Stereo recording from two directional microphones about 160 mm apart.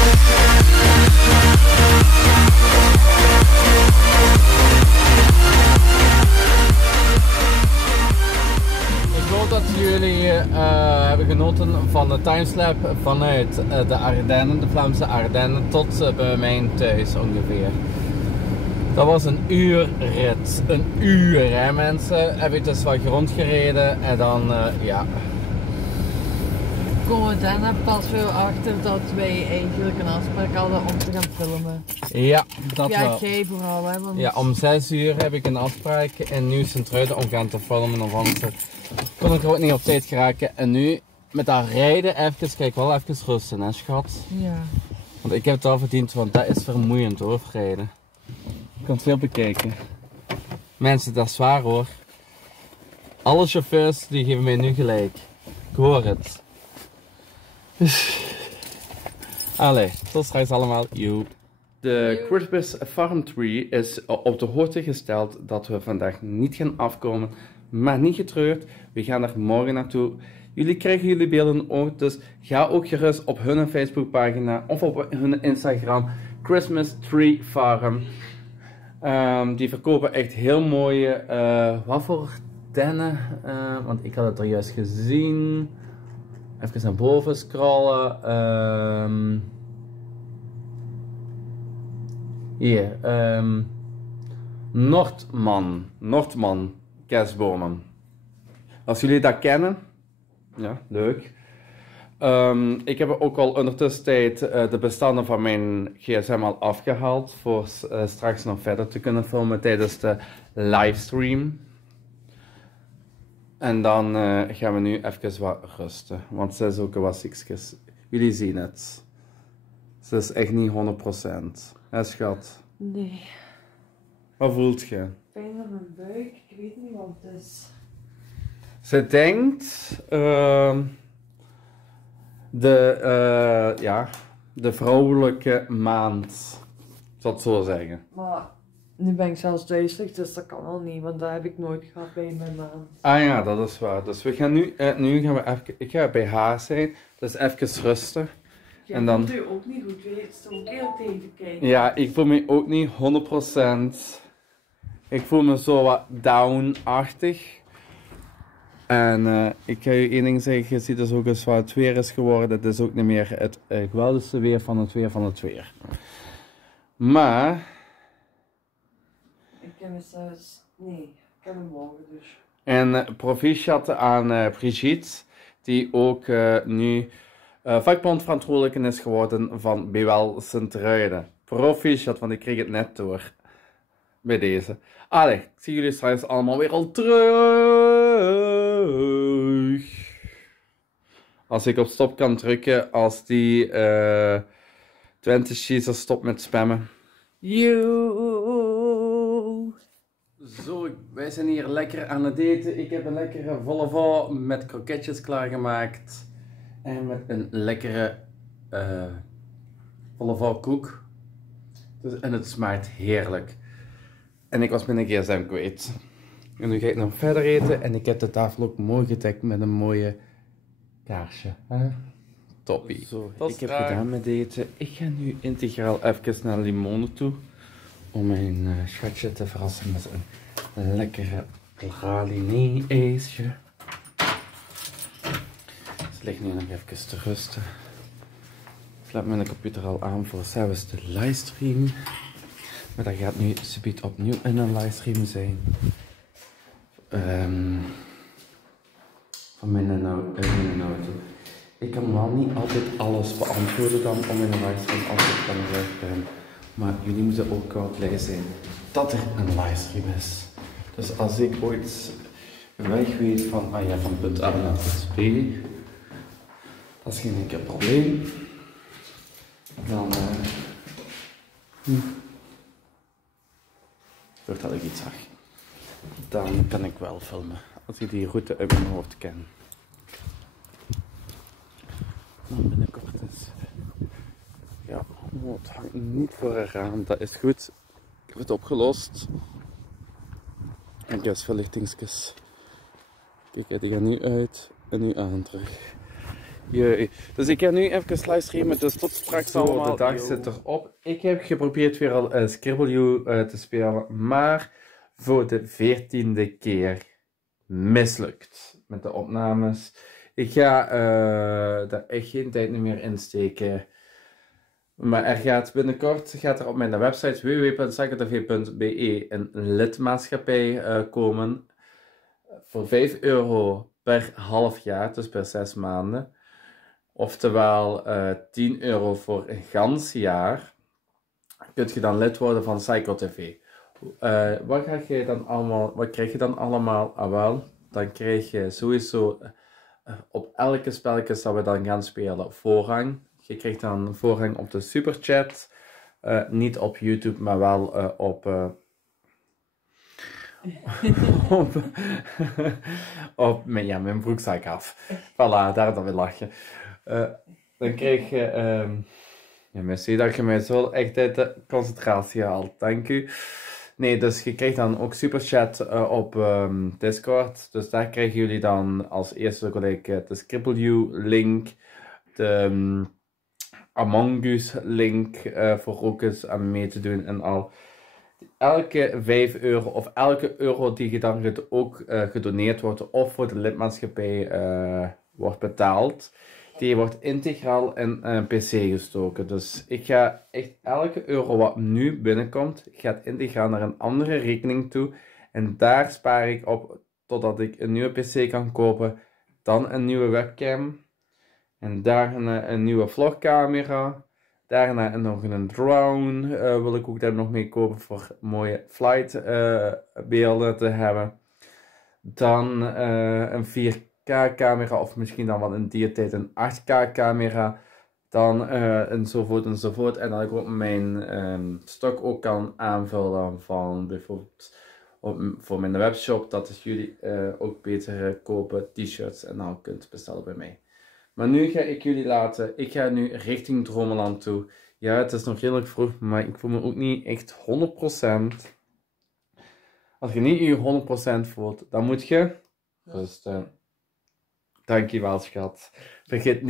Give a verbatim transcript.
Jullie uh, hebben genoten van de timeslap vanuit uh, de Ardennen, de Vlaamse Ardennen, tot uh, bij mijn thuis ongeveer. Dat was een uur rit. Een uur, hè mensen. Heb ik dus wat rondgereden en dan, uh, ja. Komen we daarna pas weer achter dat wij eigenlijk een afspraak hadden om te gaan filmen. Ja, dat ja, wel. Jij vooral, hè. Want... Ja, om zes uur heb ik een afspraak in Nieuw-Sint-Truiden om gaan te filmen of anders. Kon ik er ook niet op tijd geraken. En nu, met dat rijden even, kijk wel even rusten, hè schat? Ja. Want ik heb het al verdiend, want dat is vermoeiend hoor, rijden. Je kunt veel bekijken. Mensen, dat is zwaar hoor. Alle chauffeurs die geven mij nu gelijk. Ik hoor het. Allee, tot straks allemaal. Joe. De Crispus Farm Tree is op de hoogte gesteld dat we vandaag niet gaan afkomen. Maar niet getreurd, we gaan er morgen naartoe. Jullie krijgen jullie beelden ook, dus ga ook gerust op hun Facebookpagina of op hun Instagram. Christmas Tree Farm. Um, die verkopen echt heel mooie, uh, wat voor dennen, uh, want ik had het er juist gezien. Even naar boven scrollen. Um, hier, um, Noordman, Noordman kerstbomen. Als jullie dat kennen, ja, leuk. Um, ik heb ook al ondertussen tijd uh, de bestanden van mijn gsm al afgehaald voor uh, straks nog verder te kunnen filmen tijdens de livestream. En dan uh, gaan we nu even wat rusten, want ze is ook wat ziekjes. Jullie zien het. Ze is echt niet honderd procent. Hè schat? Nee. Wat voelt je? Pijn aan mijn buik, ik weet niet wat het is. Ze denkt, uh, de, uh, ja, de vrouwelijke maand, ik zal het zo zeggen. Maar nu ben ik zelfs duizelig, dus dat kan al niet, want dat heb ik nooit gehad bij mijn maand. Ah ja, dat is waar. Dus we gaan nu, uh, nu gaan we even, ik ga bij haar zijn, dus even rusten. Ja, en dan voelt u ook niet goed, je zit ook heel tegen kijken. Ja, ik voel me ook niet honderd procent. Ik voel me zo wat down-achtig. En uh, ik ga je één ding zeggen, je ziet dus ook eens wat het weer is geworden. Het is ook niet meer het uh, geweldigste weer van het weer van het weer. Maar... Ik heb zelfs... Nee, ik heb hem morgen dus. En uh, proficiat aan uh, Brigitte, die ook uh, nu uh, vakbondverantwoordelijke is geworden van Bewel Sint-Truiden. Proficiat, want ik kreeg het net door. Bij deze. Allee, ik zie jullie straks allemaal weer al terug. Als ik op stop kan drukken, als die uh, twintig cheezer stopt met spammen. Yo. Zo, wij zijn hier lekker aan het eten. Ik heb een lekkere volle val met kroketjes klaargemaakt. En met een lekkere uh, volle val koek. Dus, en het smaakt heerlijk. En ik was mijn gsm kwijt. En nu ga ik nog verder eten. En ik heb de tafel ook mooi gedekt met een mooie kaarsje. Hè? Toppie. Zo, ik heb gedaan met eten. Ik ga nu integraal even naar Limone toe. Om mijn uh, schatje te verrassen met een lekkere praline-ijsje. Ze ligt nu nog even te rusten. Ik laat mijn computer al aan voor zelfs de livestream. Maar dat gaat nu subiet opnieuw in een livestream zijn. Um, van mijn auto. Ik kan wel niet altijd alles beantwoorden dan om in een livestream als ik dan ben. Maar jullie moeten ook wel blij zijn dat er een livestream is. Dus als ik ooit weg weet van, ah ja, van punt A naar punt B, dat is geen enkel probleem. Dan uh, hm, doordat ik iets zag, dan kan ik wel filmen als ik die route uit mijn hoofd ken. Dan binnenkort is, ja, oh, het hangt niet voor een raam, dat is goed. Ik heb het opgelost. En kijk, verlichtingsjes. Kijk, die gaan nu uit en nu aan terug. Jee. Dus ik ga nu even livestreamen, dus tot straks allemaal. De dag zit erop. Ik heb geprobeerd weer al uh, Skribbl.io uh, te spelen, maar voor de veertiende keer mislukt met de opnames. Ik ga uh, daar echt geen tijd meer in steken. Maar er gaat binnenkort gaat er op mijn website w w w punt sakkertv punt b e een lidmaatschappij uh, komen voor vijf euro per half jaar, dus per zes maanden. Oftewel uh, tien euro voor een gans jaar. Kun je dan lid worden van SaikkoTV. Uh, wat, krijg je dan allemaal, wat krijg je dan allemaal? Ah, wel, dan krijg je sowieso uh, op elke spelletjes dat we dan gaan spelen voorrang. Je krijgt dan voorrang op de superchat. Uh, niet op YouTube, maar wel uh, op, uh, op, op mijn, ja, mijn broekzak af. Voilà, daar dan weer lachen. Uh, dan krijg je... Uh, ja, merci dat je mij zo echt uit de concentratie haalt. Dank u. Nee, dus je krijgt dan ook superchat uh, op um, Discord. Dus daar krijgen jullie dan als eerste gelijk uh, de Skribbl.io link. De... Um, Among Us link uh, voor ook eens aan mee te doen en al. Elke vijf euro of elke euro die je dan ook uh, gedoneerd wordt of voor de lidmaatschappij uh, wordt betaald, die wordt integraal in een P C gestoken. Dus ik ga echt elke euro wat nu binnenkomt, gaat integraal naar een andere rekening toe. En daar spaar ik op totdat ik een nieuwe P C kan kopen, dan een nieuwe webcam. En daarna een nieuwe vlogcamera. Daarna nog een drone. Uh, wil ik ook daar nog mee kopen voor mooie flight uh, beelden te hebben. Dan uh, een vier K camera of misschien dan wel in die tijd een acht K camera. Dan uh, enzovoort enzovoort. En dat ik ook mijn um, stok ook kan aanvullen van bijvoorbeeld op, voor mijn webshop. Dat is jullie uh, ook beter uh, kopen t-shirts en dan kunt bestellen bij mij. Maar nu ga ik jullie laten, ik ga nu richting Dromeland toe. Ja, het is nog redelijk vroeg, maar ik voel me ook niet echt honderd procent. Als je niet je honderd procent voelt, dan moet je rusten. Dankjewel, schat. Vergeet niet.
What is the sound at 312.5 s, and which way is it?
Speech, 30° left (ahead or behind).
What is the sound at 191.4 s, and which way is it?
Speech, 5° left (ahead or behind).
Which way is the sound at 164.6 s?
25° left (ahead or behind).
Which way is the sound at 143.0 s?
5° left (ahead or behind).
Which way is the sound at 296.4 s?
5° right (ahead or behind).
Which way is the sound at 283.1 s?
10° left (ahead or behind).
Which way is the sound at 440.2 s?
Centre (ahead or behind).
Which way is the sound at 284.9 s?
10° left (ahead or behind).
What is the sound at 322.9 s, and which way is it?
Speech, 20° left (ahead or behind).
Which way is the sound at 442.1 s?
Centre (ahead or behind).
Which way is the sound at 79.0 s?
Centre (ahead or behind).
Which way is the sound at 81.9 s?
15° right (ahead or behind).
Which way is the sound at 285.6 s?
15° left (ahead or behind).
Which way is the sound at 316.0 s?
30° left (ahead or behind).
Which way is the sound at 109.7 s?
Centre (ahead or behind).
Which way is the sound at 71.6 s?
5° right (ahead or behind).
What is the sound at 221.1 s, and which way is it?
Speech, 55° left (ahead or behind).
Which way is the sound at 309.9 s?
10° left (ahead or behind).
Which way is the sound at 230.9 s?
5° left (ahead or behind).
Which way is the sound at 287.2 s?
15° right (ahead or behind).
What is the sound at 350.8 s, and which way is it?
Speech, 10° left (ahead or behind).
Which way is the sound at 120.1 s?
20° left (ahead or behind).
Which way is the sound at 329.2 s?
15° left (ahead or behind).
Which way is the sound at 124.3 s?
50° left (ahead or behind).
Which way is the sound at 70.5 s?
15° left (ahead or behind).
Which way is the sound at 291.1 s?
25° right (ahead or behind).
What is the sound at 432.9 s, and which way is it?
Speech, 20° left (ahead or behind).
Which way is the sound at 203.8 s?
Centre (ahead or behind).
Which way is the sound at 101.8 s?
5° left (ahead or behind).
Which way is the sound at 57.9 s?
Centre (ahead or behind).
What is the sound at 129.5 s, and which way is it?
Speech, 10° right (ahead or behind).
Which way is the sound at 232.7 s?
5° left (ahead or behind).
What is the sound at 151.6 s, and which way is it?
Speech, 10° left (ahead or behind).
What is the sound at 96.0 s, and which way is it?
Speech, 15° left (ahead or behind).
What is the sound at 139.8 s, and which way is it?
Speech, 35° left (ahead or behind).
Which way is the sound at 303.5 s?
5° right (ahead or behind).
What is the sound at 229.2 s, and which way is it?
Speech, 20° left (ahead or behind).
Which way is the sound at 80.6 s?
Centre (ahead or behind).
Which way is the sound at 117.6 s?
25° left (ahead or behind).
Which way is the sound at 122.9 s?
5° left (ahead or behind).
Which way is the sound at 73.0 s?
10° left (ahead or behind).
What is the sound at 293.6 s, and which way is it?
Speech, 30° right (ahead or behind).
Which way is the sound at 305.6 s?
15° left (ahead or behind).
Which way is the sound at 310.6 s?
25° left (ahead or behind).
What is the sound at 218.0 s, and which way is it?
Speech, 45° left (ahead or behind).